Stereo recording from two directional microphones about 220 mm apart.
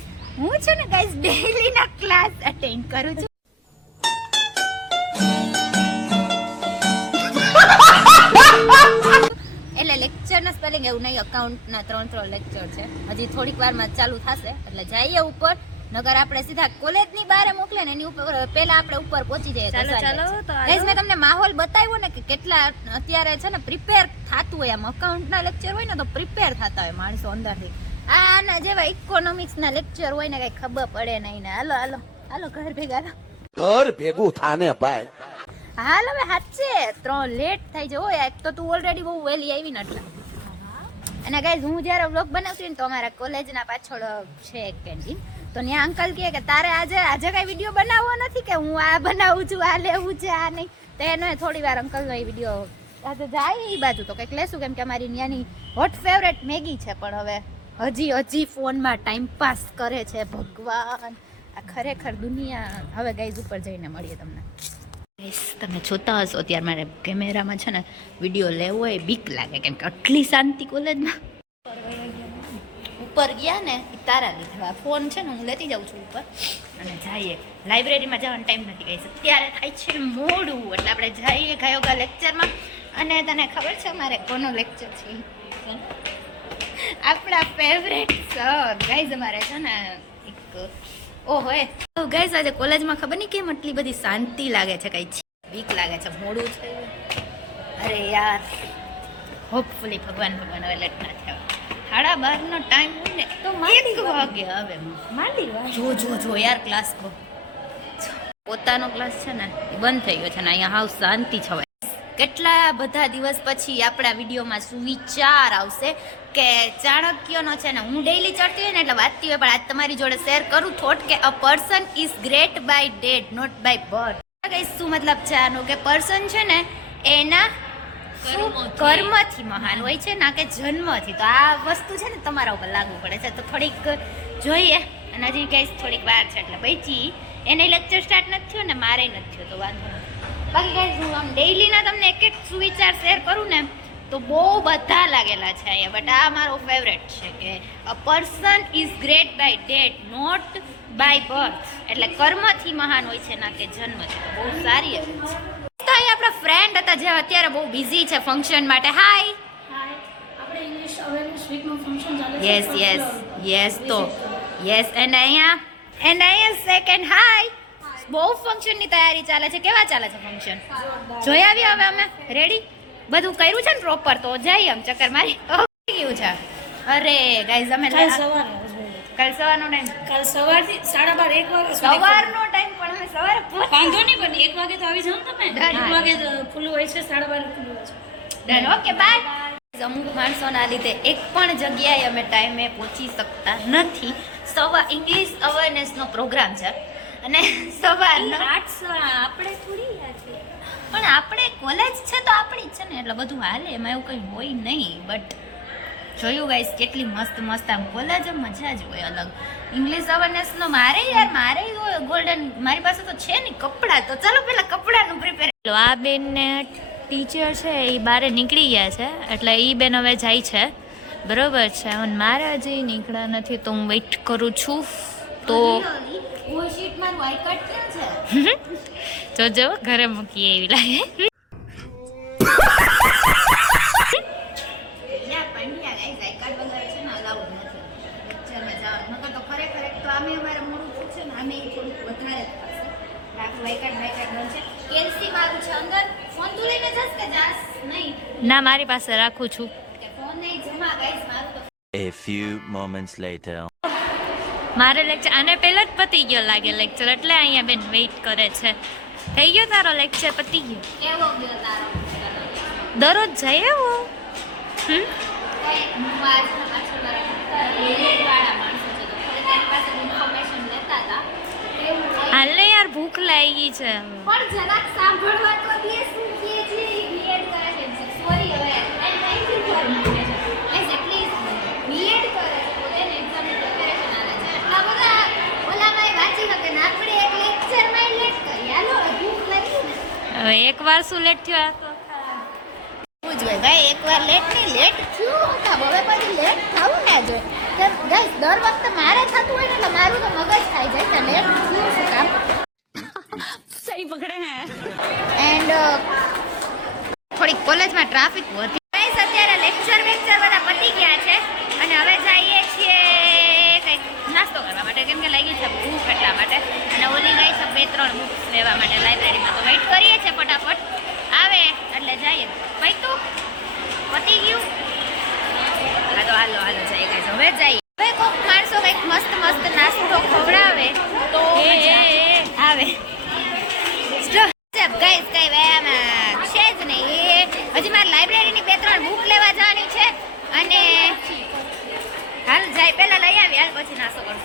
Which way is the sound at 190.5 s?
5° right (ahead or behind).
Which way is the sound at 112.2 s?
10° left (ahead or behind).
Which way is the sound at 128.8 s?
5° right (ahead or behind).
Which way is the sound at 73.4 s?
5° left (ahead or behind).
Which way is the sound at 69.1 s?
Centre (ahead or behind).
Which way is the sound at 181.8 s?
10° right (ahead or behind).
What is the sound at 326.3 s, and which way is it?
A woman's voice, 10° right (ahead or behind).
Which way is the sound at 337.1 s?
5° right (ahead or behind).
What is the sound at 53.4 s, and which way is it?
A woman's voice, centre (ahead or behind).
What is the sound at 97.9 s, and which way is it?
A woman's voice, 10° right (ahead or behind).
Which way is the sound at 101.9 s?
5° right (ahead or behind).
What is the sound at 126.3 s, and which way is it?
A woman's voice, centre (ahead or behind).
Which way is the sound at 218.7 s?
5° right (ahead or behind).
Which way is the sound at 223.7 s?
5° right (ahead or behind).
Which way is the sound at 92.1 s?
5° right (ahead or behind).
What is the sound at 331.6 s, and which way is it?
Music, 50° right (ahead or behind).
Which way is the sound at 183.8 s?
10° right (ahead or behind).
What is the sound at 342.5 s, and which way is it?
A woman's voice, 5° right (ahead or behind).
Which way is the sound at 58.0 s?
Centre (ahead or behind).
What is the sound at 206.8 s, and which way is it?
A woman's voice, 5° right (ahead or behind).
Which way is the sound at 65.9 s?
20° left (ahead or behind).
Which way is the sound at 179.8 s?
50° right (ahead or behind).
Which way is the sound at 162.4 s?
5° right (ahead or behind).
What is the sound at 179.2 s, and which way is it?
A woman's voice, 10° right (ahead or behind).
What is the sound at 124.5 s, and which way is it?
A woman's voice, centre (ahead or behind).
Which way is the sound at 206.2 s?
5° right (ahead or behind).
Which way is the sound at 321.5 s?
5° right (ahead or behind).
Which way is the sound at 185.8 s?
10° right (ahead or behind).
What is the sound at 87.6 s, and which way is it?
A woman's voice, 5° right (ahead or behind).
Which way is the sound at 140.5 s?
10° right (ahead or behind).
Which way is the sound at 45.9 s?
Centre (ahead or behind).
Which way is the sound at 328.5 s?
5° right (ahead or behind).